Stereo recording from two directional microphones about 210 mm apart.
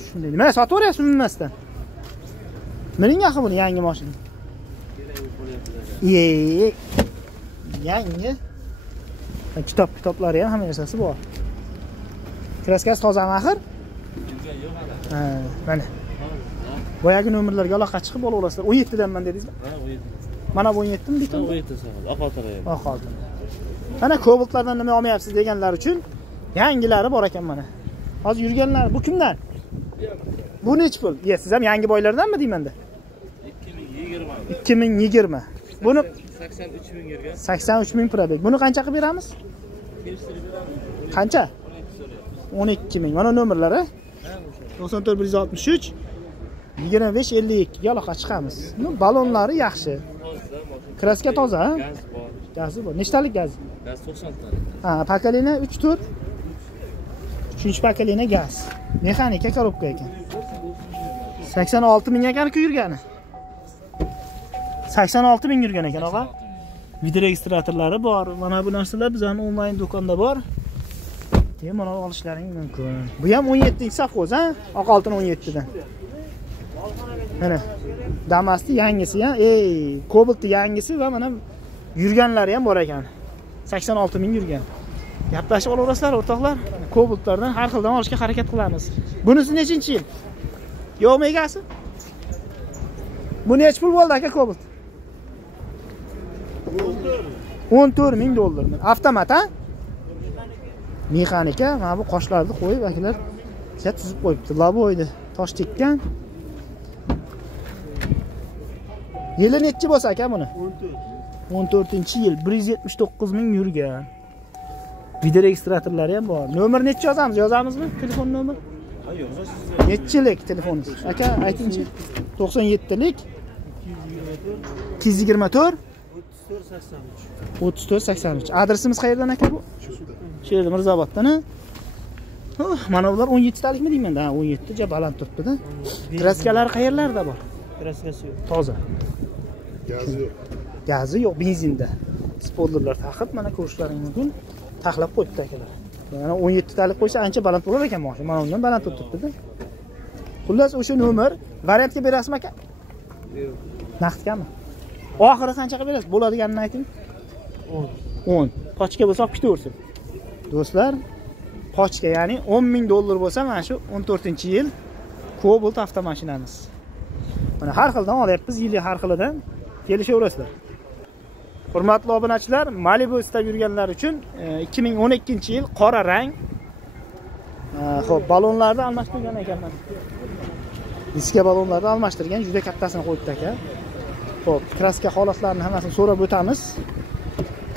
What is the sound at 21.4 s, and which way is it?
Speech, 55° left (ahead or behind).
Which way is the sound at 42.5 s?
20° left (ahead or behind).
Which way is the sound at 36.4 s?
45° left (ahead or behind).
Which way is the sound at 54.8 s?
20° left (ahead or behind).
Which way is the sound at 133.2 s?
25° left (ahead or behind).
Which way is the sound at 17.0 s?
15° left (ahead or behind).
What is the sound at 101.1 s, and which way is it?
Speech, 20° left (ahead or behind).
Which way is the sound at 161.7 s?
20° left (ahead or behind).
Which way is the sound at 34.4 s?
10° left (ahead or behind).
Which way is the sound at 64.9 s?
15° left (ahead or behind).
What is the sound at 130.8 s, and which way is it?
Speech, 20° left (ahead or behind).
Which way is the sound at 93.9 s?
10° left (ahead or behind).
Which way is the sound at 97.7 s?
15° left (ahead or behind).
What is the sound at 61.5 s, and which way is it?
Speech, 20° left (ahead or behind).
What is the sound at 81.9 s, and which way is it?
Speech, 15° left (ahead or behind).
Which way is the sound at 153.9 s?
20° left (ahead or behind).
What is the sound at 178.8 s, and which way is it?
Speech, 5° left (ahead or behind).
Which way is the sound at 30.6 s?
20° left (ahead or behind).